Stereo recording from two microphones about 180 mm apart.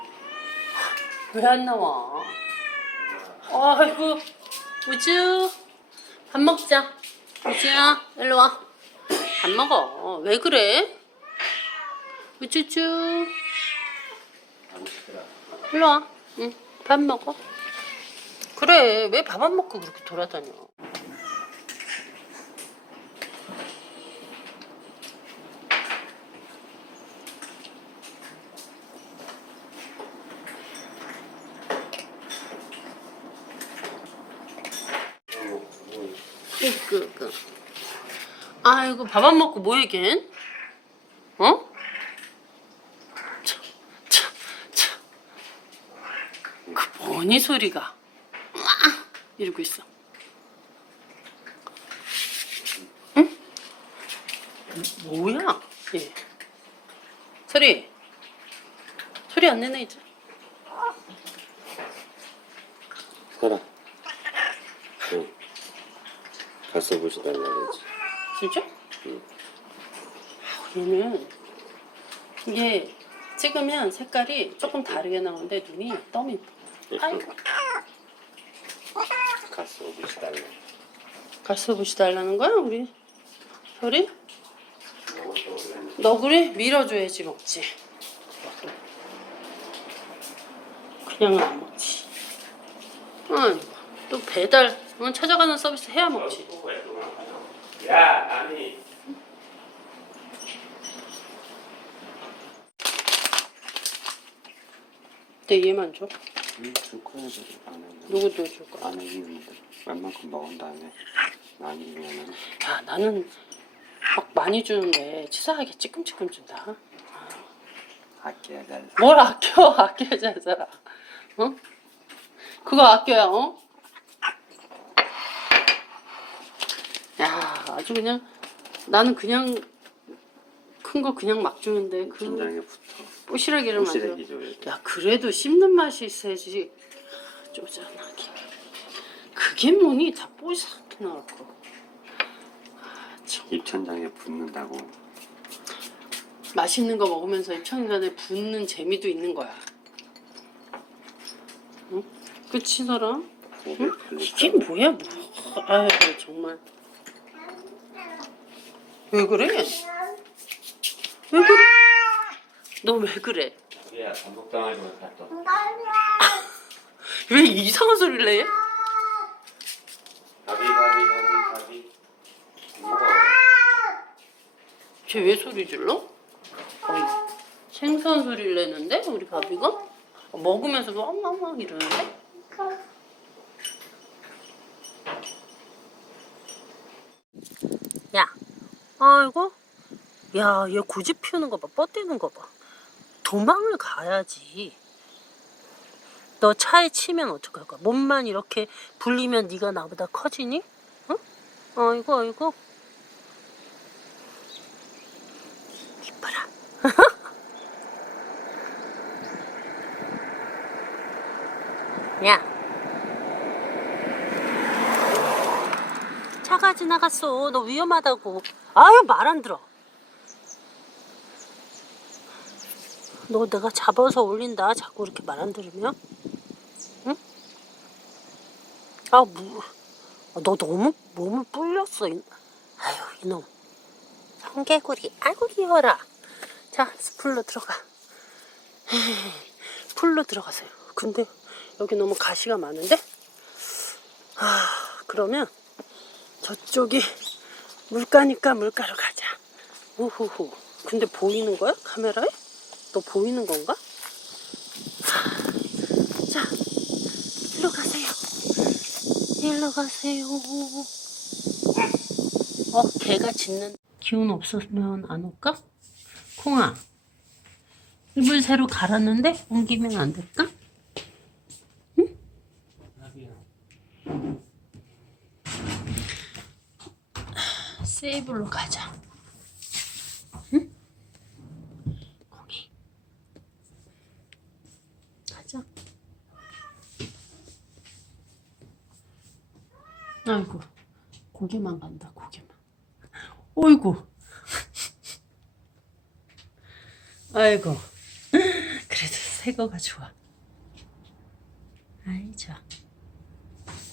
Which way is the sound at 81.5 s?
Centre (ahead or behind).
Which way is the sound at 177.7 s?
5° right (ahead or behind).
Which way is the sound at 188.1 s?
10° right (ahead or behind).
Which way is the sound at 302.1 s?
5° left (ahead or behind).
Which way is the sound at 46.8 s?
5° right (ahead or behind).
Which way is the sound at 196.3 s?
5° left (ahead or behind).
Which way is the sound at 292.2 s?
Centre (ahead or behind).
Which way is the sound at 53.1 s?
Centre (ahead or behind).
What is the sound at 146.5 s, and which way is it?
Speech, centre (ahead or behind).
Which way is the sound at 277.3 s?
Centre (ahead or behind).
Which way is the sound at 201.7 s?
5° left (ahead or behind).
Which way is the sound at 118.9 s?
10° right (ahead or behind).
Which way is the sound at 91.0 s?
5° right (ahead or behind).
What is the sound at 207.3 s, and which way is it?
Vehicle, 55° left (ahead or behind).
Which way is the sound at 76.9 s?
25° right (ahead or behind).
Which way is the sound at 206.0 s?
5° left (ahead or behind).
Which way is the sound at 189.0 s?
5° right (ahead or behind).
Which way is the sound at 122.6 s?
5° right (ahead or behind).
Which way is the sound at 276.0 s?
5° right (ahead or behind).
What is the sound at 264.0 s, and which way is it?
Speech, 10° right (ahead or behind).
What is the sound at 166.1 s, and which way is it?
Cat, 10° right (ahead or behind).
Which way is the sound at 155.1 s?
5° right (ahead or behind).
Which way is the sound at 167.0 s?
10° right (ahead or behind).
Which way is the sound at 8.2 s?
15° left (ahead or behind).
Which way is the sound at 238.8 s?
15° left (ahead or behind).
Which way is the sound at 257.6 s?
10° left (ahead or behind).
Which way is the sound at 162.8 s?
10° right (ahead or behind).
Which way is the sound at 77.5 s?
15° right (ahead or behind).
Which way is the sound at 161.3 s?
10° right (ahead or behind).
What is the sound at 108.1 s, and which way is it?
Speech, centre (ahead or behind).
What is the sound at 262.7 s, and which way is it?
Insect, centre (ahead or behind).